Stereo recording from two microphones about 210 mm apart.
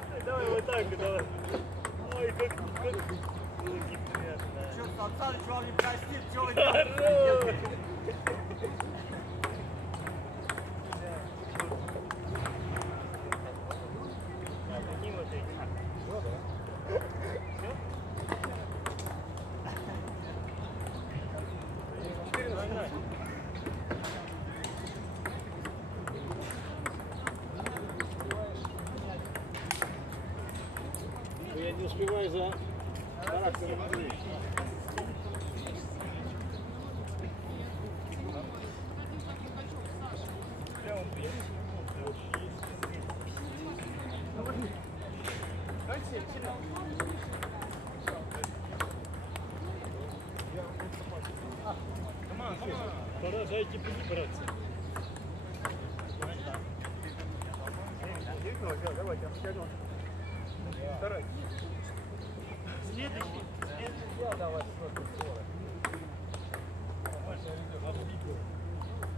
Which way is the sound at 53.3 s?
30° left (ahead or behind).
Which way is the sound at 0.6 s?
5° right (ahead or behind).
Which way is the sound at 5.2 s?
15° right (ahead or behind).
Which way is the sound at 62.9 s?
5° left (ahead or behind).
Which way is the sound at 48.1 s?
5° left (ahead or behind).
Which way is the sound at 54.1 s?
30° left (ahead or behind).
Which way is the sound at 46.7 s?
5° left (ahead or behind).